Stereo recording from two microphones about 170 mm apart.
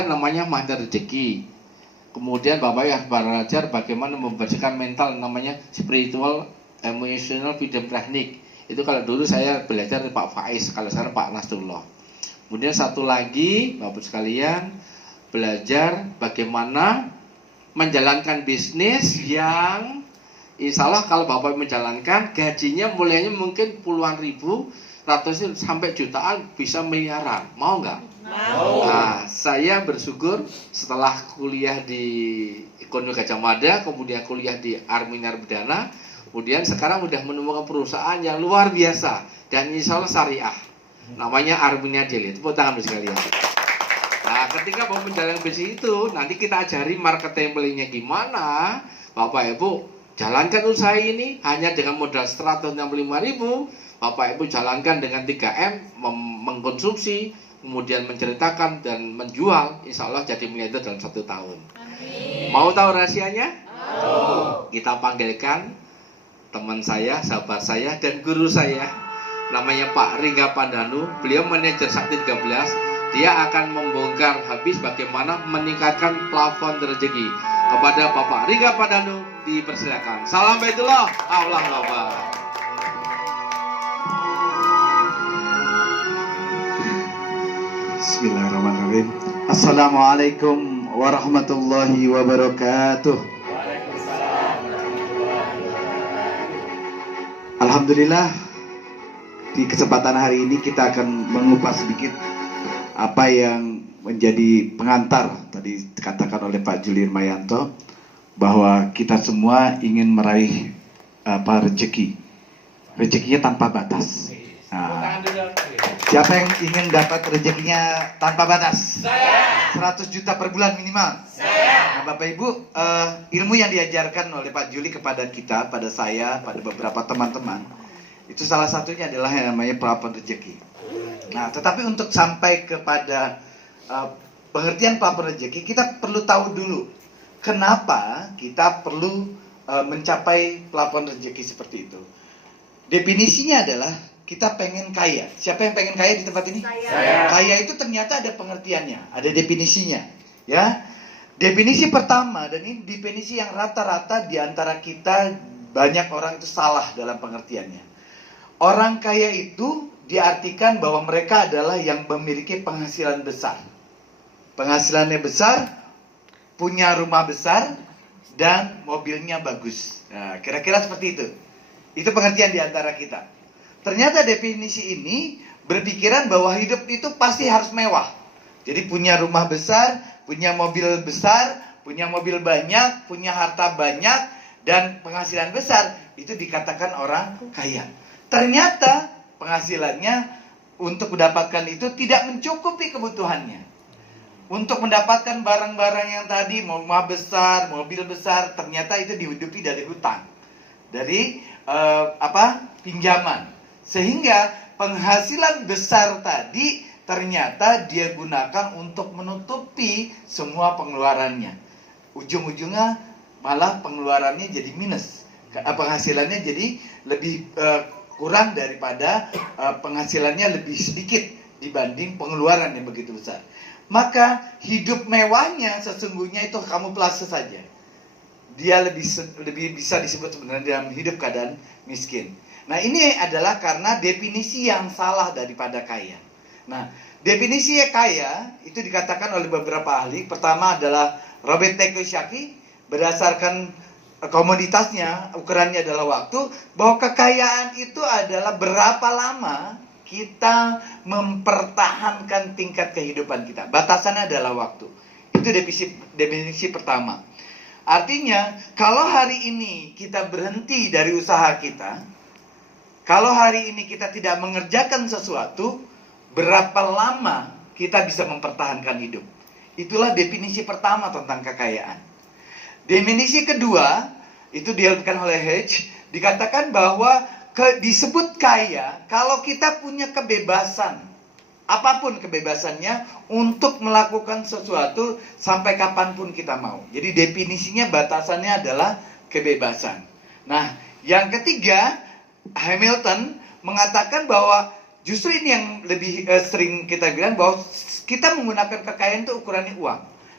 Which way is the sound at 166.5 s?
20° left (ahead or behind).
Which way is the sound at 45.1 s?
15° left (ahead or behind).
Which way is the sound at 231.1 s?
20° left (ahead or behind).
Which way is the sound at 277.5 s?
15° left (ahead or behind).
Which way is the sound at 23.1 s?
15° left (ahead or behind).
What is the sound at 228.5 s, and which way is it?
A woman's voice, 20° left (ahead or behind).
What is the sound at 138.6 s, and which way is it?
A man's voice, 20° left (ahead or behind).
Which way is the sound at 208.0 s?
15° left (ahead or behind).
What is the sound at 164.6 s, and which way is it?
Speech, 20° left (ahead or behind).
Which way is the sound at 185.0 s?
10° left (ahead or behind).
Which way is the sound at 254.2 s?
10° left (ahead or behind).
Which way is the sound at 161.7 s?
20° left (ahead or behind).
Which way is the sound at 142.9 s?
35° left (ahead or behind).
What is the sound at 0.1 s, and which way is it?
A man's voice, 15° left (ahead or behind).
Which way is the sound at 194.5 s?
10° left (ahead or behind).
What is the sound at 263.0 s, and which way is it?
A woman's voice, 15° left (ahead or behind).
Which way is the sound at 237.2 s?
20° left (ahead or behind).